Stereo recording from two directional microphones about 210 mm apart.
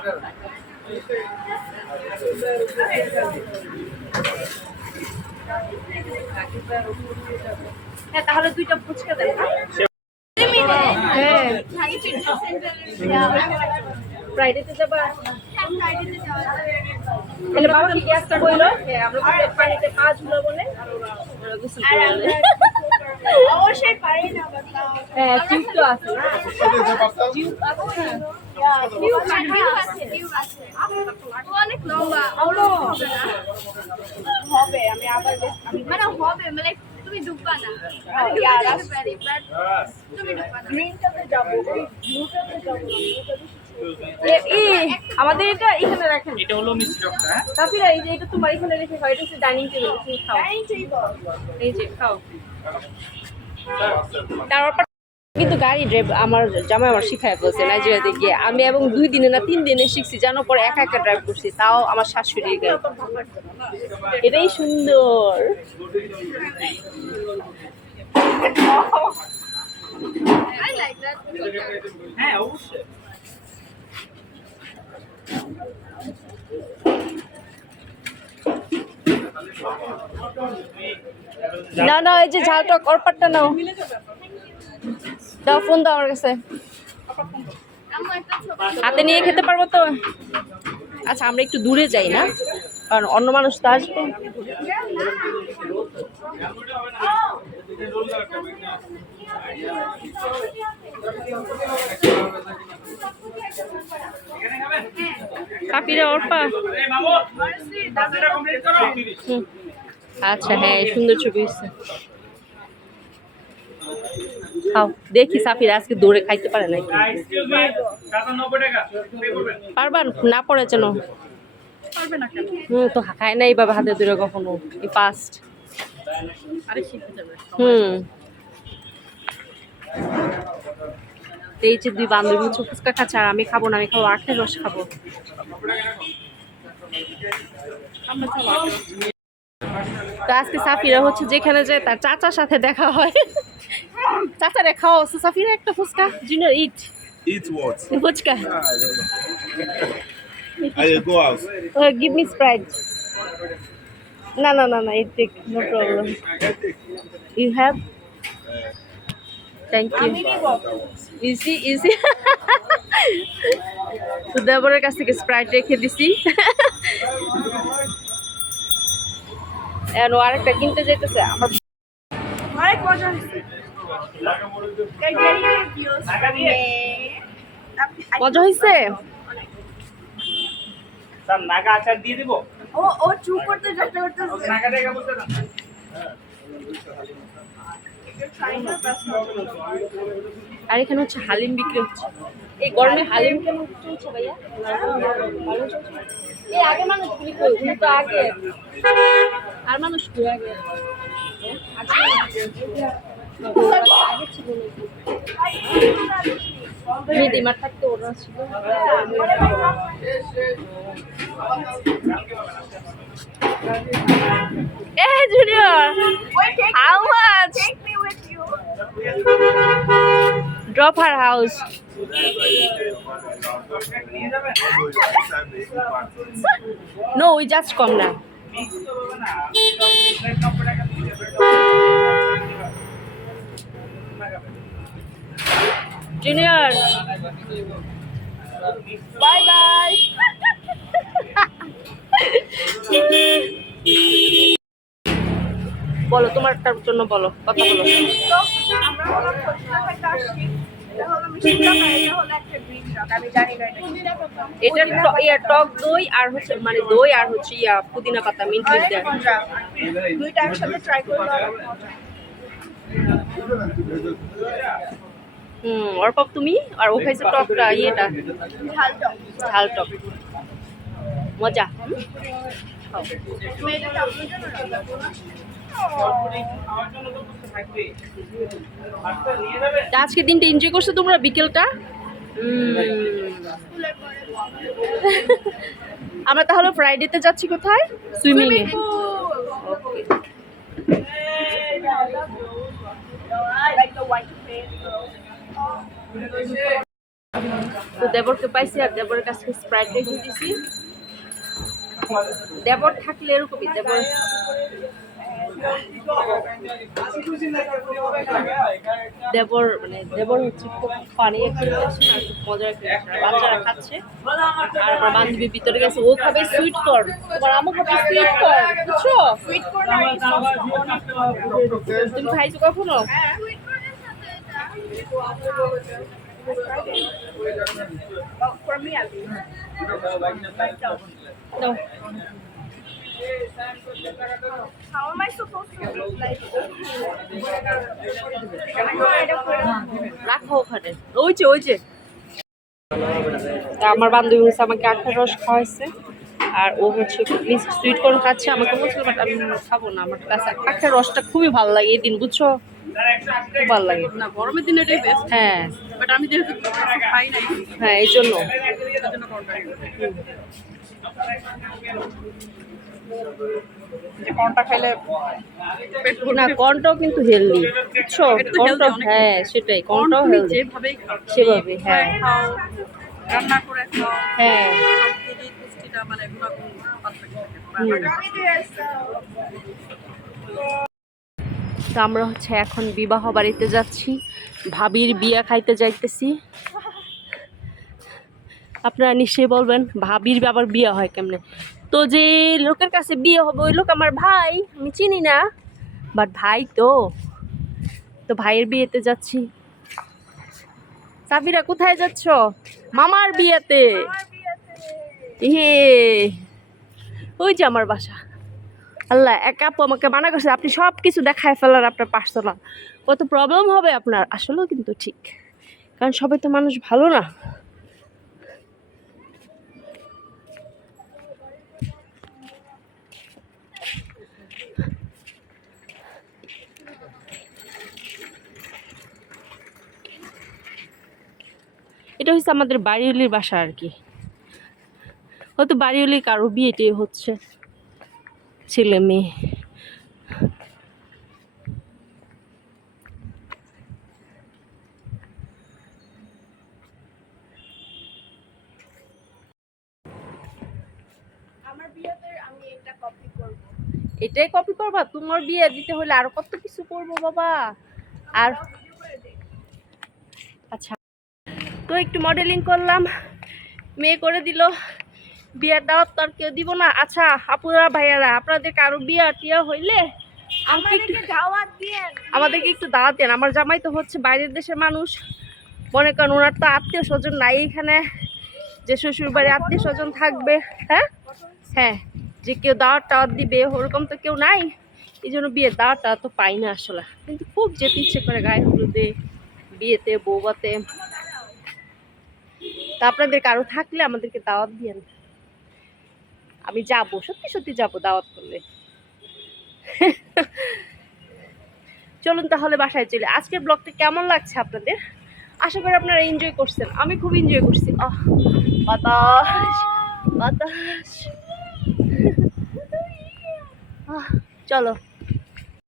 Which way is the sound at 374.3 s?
25° right (ahead or behind).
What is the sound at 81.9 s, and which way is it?
A woman's voice, 15° left (ahead or behind).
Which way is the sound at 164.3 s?
10° right (ahead or behind).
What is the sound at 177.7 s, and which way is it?
Speech, 10° right (ahead or behind).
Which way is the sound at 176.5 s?
30° right (ahead or behind).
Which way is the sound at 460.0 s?
10° left (ahead or behind).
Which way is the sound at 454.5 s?
15° right (ahead or behind).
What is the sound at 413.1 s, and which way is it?
Speech, 30° right (ahead or behind).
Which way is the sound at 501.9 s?
10° right (ahead or behind).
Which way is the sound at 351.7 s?
25° right (ahead or behind).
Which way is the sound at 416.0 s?
5° right (ahead or behind).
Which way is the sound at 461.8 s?
10° right (ahead or behind).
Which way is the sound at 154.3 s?
10° left (ahead or behind).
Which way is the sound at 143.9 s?
10° right (ahead or behind).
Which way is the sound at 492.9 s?
15° right (ahead or behind).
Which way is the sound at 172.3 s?
10° right (ahead or behind).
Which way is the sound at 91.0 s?
25° left (ahead or behind).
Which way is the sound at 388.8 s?
30° right (ahead or behind).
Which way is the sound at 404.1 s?
Centre (ahead or behind).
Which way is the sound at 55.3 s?
20° left (ahead or behind).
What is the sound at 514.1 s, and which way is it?
A child's voice, 10° right (ahead or behind).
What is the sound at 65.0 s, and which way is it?
Speech, 30° left (ahead or behind).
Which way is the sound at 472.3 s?
15° right (ahead or behind).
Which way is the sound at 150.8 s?
40° left (ahead or behind).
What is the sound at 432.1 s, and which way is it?
Speech, 25° right (ahead or behind).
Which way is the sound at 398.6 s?
10° right (ahead or behind).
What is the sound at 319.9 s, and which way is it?
Speech, 25° left (ahead or behind).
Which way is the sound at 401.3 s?
10° right (ahead or behind).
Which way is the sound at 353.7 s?
10° right (ahead or behind).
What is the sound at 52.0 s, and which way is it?
Speech, 50° right (ahead or behind).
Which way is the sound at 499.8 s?
15° right (ahead or behind).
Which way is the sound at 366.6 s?
20° right (ahead or behind).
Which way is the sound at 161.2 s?
5° left (ahead or behind).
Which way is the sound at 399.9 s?
30° right (ahead or behind).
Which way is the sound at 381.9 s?
10° right (ahead or behind).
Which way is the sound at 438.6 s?
30° right (ahead or behind).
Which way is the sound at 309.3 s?
30° right (ahead or behind).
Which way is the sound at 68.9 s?
5° left (ahead or behind).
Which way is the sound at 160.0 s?
15° right (ahead or behind).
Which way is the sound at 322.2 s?
30° right (ahead or behind).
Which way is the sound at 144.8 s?
20° right (ahead or behind).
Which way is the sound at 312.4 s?
25° right (ahead or behind).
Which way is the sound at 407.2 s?
Centre (ahead or behind).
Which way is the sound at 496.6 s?
10° right (ahead or behind).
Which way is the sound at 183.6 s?
15° right (ahead or behind).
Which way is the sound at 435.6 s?
40° right (ahead or behind).